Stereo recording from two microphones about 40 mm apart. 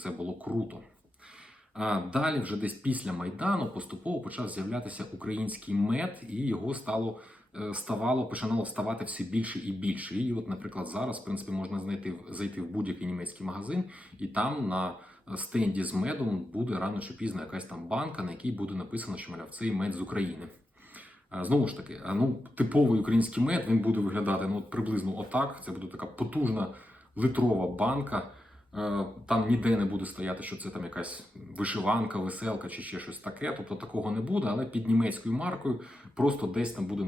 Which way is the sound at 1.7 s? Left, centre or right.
Right.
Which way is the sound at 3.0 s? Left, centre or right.
Right.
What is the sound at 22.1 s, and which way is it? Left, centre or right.
Speech, right.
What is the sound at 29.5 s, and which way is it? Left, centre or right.
Speech, right.